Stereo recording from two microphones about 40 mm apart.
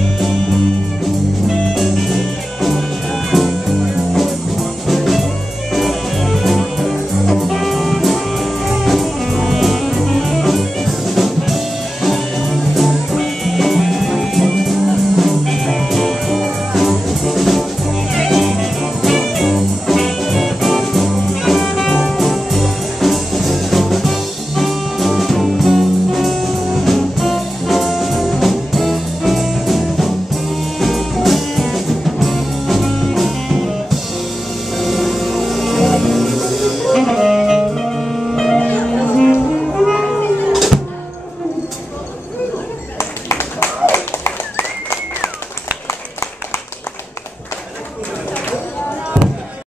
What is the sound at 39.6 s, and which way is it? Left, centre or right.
Music, centre.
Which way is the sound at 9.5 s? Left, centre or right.
Centre.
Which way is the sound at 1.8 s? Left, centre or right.
Centre.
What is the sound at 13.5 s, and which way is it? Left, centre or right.
Music, centre.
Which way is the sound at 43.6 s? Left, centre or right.
Left.